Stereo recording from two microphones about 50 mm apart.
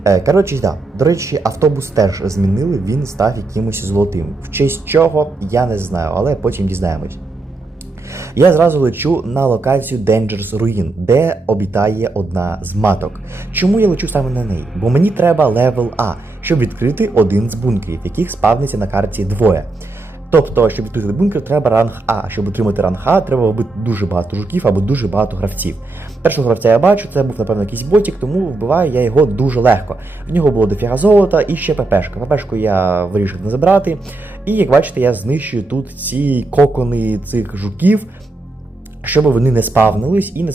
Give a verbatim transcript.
Коротше, так. До речі, автобус теж змінили, він став якимось золотим. В честь чого, я не знаю, але потім дізнаємось. Я зразу лечу на локацію Dangerous Ruin, де обітає одна з маток. Чому я лечу саме на неї? Бо мені треба левел А, щоб відкрити один з бункерів, яких спавниться на карті двоє. Тобто, щоб відкрити бункер, треба ранг А. Щоб отримати ранг А, треба вбити дуже багато жуків або дуже багато гравців. Першого гравця я бачу, це був, напевно, якийсь ботік, тому вбиваю я його дуже легко. В нього було дофіга золота і ще ППшка. ППшку я вирішив не забирати. І, як бачите, я знищую тут ці кокони цих жуків, щоб вони не спавнились і не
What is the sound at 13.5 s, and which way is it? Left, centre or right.
Speech, right.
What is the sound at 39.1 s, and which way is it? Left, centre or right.
Speech, right.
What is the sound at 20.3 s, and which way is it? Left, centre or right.
Speech, right.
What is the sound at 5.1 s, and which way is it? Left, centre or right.
Speech, right.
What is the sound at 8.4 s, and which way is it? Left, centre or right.
Speech, right.